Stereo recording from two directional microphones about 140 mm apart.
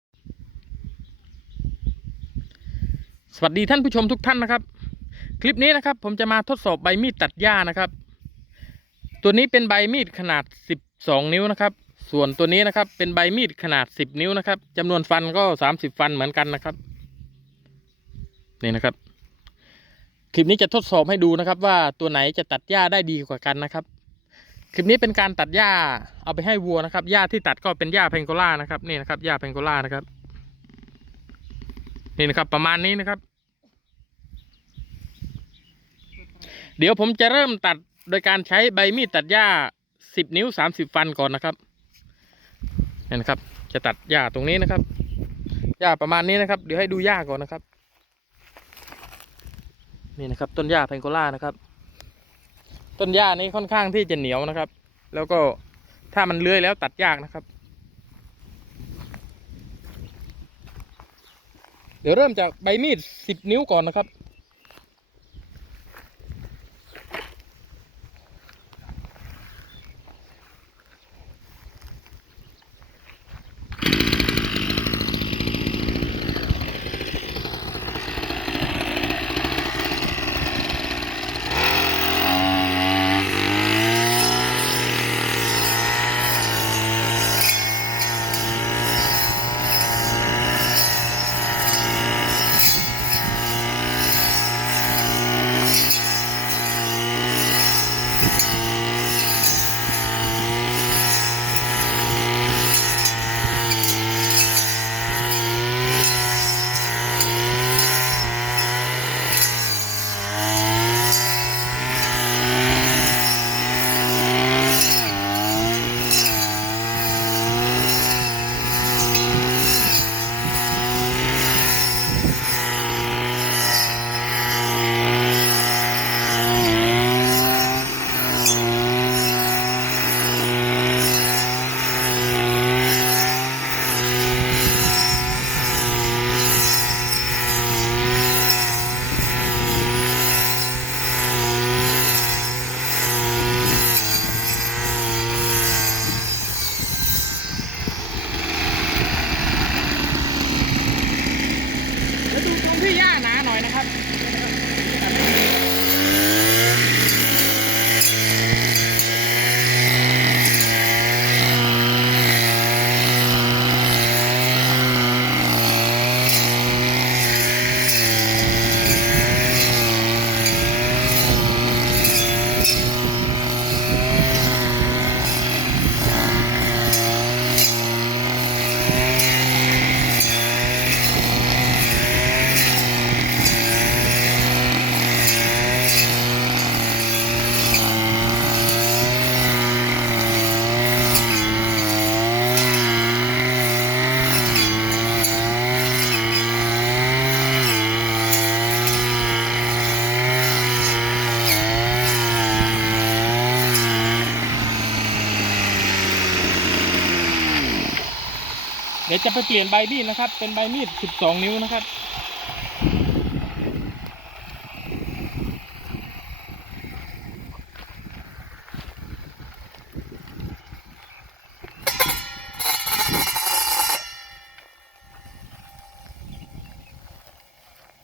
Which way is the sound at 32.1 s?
10° right (ahead or behind).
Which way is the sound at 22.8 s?
35° right (ahead or behind).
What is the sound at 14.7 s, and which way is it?
Speech, 20° right (ahead or behind).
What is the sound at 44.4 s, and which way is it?
Speech, centre (ahead or behind).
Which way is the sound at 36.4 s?
10° right (ahead or behind).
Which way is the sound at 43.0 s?
20° right (ahead or behind).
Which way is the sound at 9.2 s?
15° right (ahead or behind).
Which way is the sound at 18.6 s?
10° right (ahead or behind).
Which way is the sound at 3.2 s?
Centre (ahead or behind).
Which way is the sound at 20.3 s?
40° right (ahead or behind).